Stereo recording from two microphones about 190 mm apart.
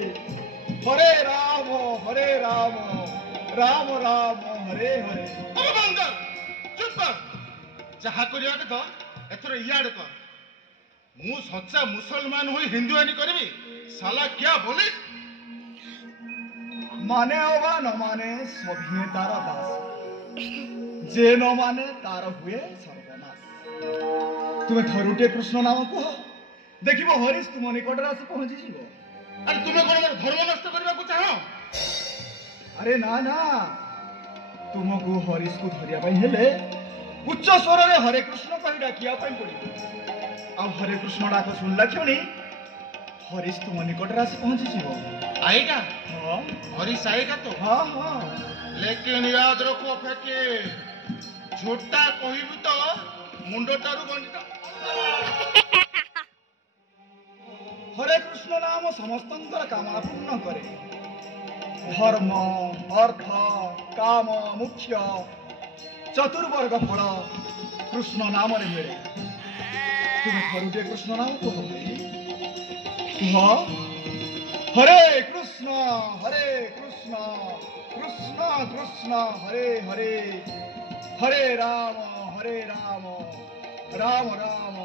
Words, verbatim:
हरे राम हरे राम राम राम हरे हरे। अरे बंद चुप कर जहा करिया के तो एथरो इयाड कर मु सच्चा मुसलमान होई हिंदुआनी करबी साला क्या बोले माने होगा न माने सभी तार दास जे न माने तार हुए सर्वनाश। तुम्हें थरुटे कृष्ण नाम कह देखिबो हरीश तुम निकट आसी पहुंची जीवो। अरे तुम्हें कोन मोर धर्म नष्ट करबा को चाहो? अरे ना ना तुमको हरीश को धरिया पई हेले उच्च स्वर रे हरे कृष्ण कहि डाकिया पई पड़ी आ हरे कृष्ण डाक सुनला क्षणी हरीश तुम निकट आसी पहुंची जीवो। आएगा हां हरीश आएगा तो हां हां लेकिन याद रखो फेके झूठा कहिबू तो मुंडो तारु गंडा। हरे कृष्ण नाम समस्तंकर कामना पूर्ण करे धर्म अर्थ काम मुख्य चतुर्वर्ग फल कृष्ण नाम रे मिले। तुम्हें थरुटे कृष्ण नाम कह हरे कृष्ण हरे कृष्ण कृष्ण कृष्ण हरे हरे हरे राम हरे राम राम राम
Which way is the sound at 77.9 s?
65° left (ahead or behind).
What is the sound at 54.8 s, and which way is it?
Music, 75° left (ahead or behind).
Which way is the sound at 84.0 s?
65° left (ahead or behind).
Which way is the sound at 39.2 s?
90° left.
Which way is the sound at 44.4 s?
90° left.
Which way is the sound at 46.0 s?
70° left (ahead or behind).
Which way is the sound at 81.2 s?
65° left (ahead or behind).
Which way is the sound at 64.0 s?
70° left (ahead or behind).